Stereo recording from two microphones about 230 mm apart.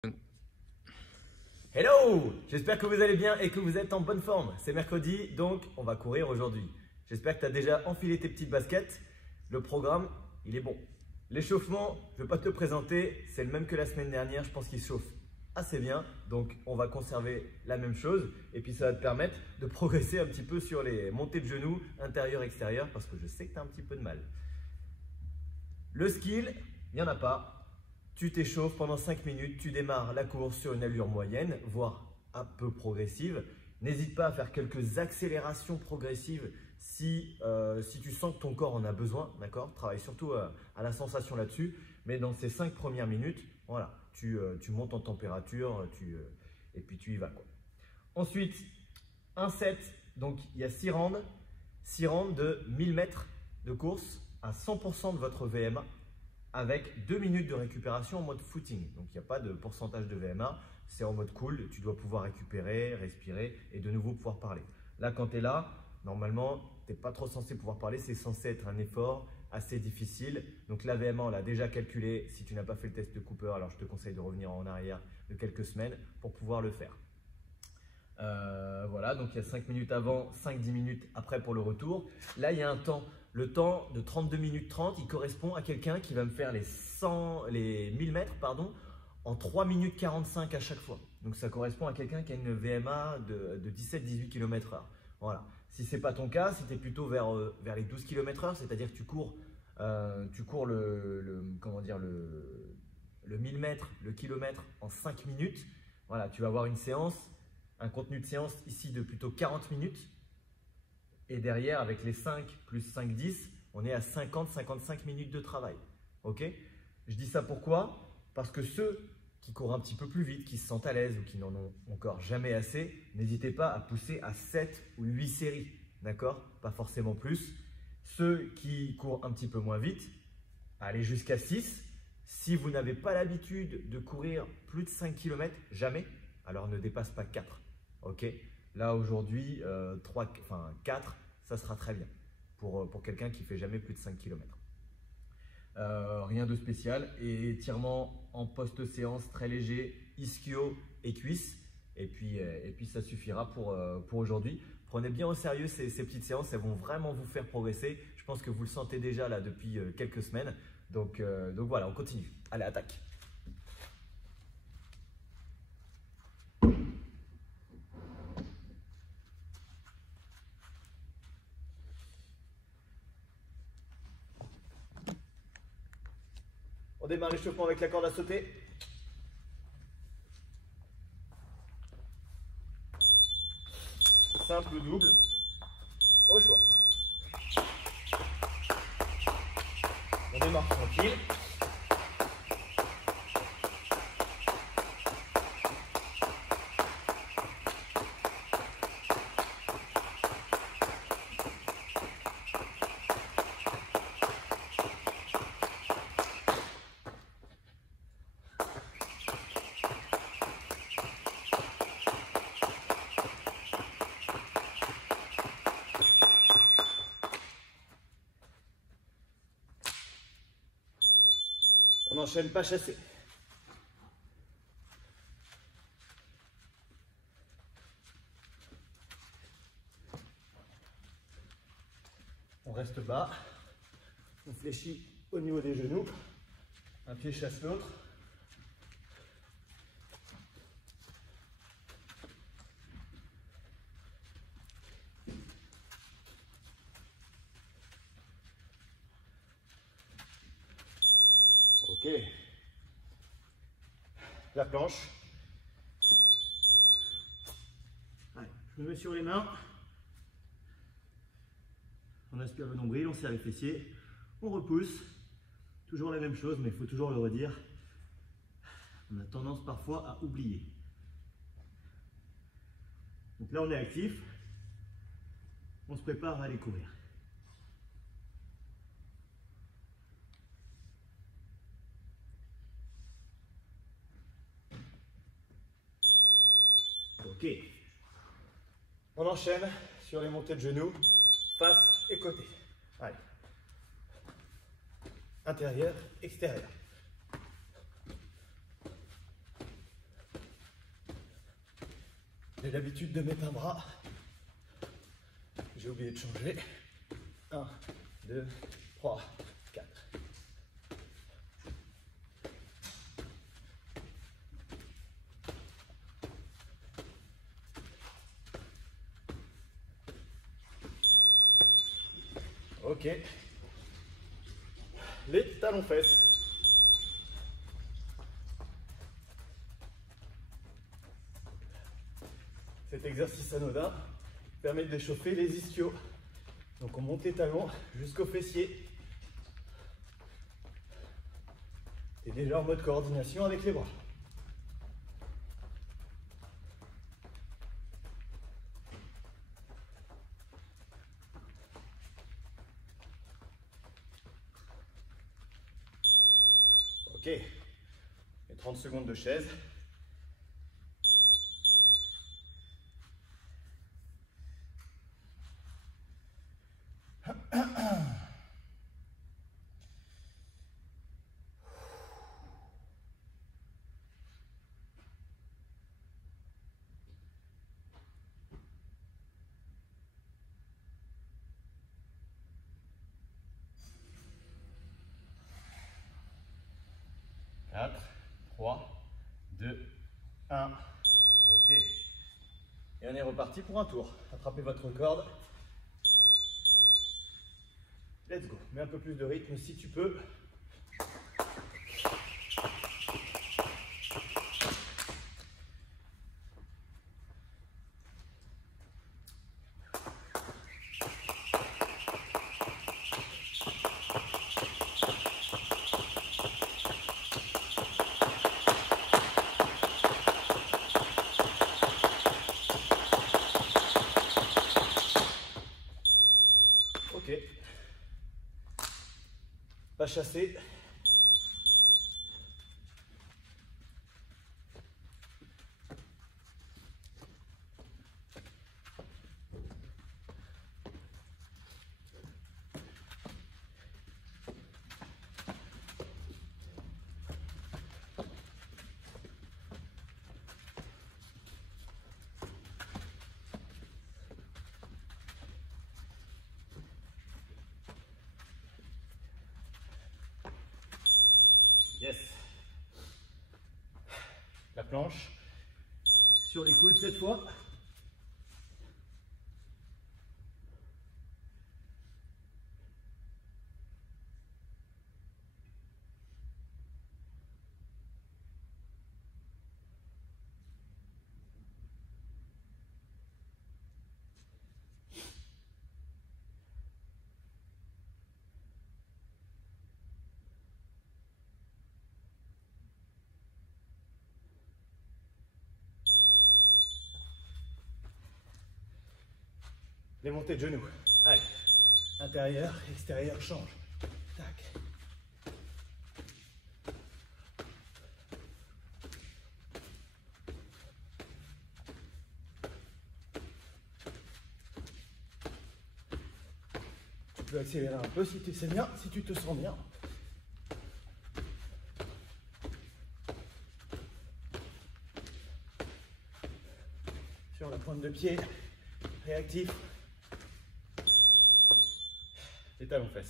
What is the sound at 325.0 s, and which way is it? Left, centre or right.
Speech, centre.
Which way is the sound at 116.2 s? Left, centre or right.
Centre.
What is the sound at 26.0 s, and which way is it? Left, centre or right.
Speech, centre.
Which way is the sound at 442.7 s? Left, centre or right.
Centre.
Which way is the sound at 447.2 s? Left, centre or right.
Centre.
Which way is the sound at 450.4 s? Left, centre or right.
Centre.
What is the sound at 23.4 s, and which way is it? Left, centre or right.
Speech, centre.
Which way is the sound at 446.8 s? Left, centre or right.
Centre.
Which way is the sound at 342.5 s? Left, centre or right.
Centre.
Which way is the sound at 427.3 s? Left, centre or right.
Centre.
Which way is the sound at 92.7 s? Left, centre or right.
Centre.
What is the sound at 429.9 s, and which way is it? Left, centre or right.
A man's voice, centre.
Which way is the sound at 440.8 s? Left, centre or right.
Centre.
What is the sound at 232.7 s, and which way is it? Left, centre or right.
Speech, centre.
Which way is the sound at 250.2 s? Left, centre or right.
Centre.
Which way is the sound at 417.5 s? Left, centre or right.
Centre.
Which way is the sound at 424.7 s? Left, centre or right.
Centre.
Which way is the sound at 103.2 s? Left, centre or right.
Centre.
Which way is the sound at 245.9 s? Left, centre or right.
Centre.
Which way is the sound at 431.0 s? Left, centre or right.
Centre.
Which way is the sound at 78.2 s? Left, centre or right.
Centre.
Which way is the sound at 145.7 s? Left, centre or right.
Centre.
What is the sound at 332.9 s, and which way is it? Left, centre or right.
A man's voice, centre.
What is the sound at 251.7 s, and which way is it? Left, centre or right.
Smoke detector, centre.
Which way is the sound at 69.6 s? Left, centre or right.
Centre.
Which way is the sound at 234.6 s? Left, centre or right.
Centre.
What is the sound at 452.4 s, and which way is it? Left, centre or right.
Clip-clop, centre.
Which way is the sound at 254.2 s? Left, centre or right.
Centre.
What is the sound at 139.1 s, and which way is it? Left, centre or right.
A man's voice, centre.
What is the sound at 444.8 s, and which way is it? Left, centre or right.
Clip-clop, centre.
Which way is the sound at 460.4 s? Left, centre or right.
Centre.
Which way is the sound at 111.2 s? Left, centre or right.
Centre.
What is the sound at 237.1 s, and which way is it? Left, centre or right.
Speech, centre.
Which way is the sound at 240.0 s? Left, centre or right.
Centre.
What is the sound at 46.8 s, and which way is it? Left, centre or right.
A man's voice, centre.